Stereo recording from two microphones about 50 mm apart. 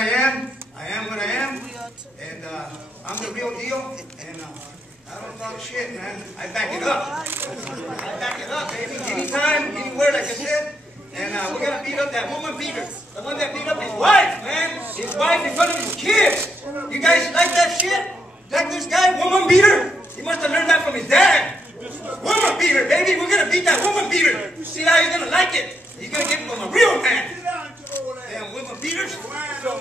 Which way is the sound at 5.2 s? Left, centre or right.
Centre.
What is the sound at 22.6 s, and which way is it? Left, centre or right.
A man's voice, centre.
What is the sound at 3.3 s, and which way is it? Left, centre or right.
Speech, centre.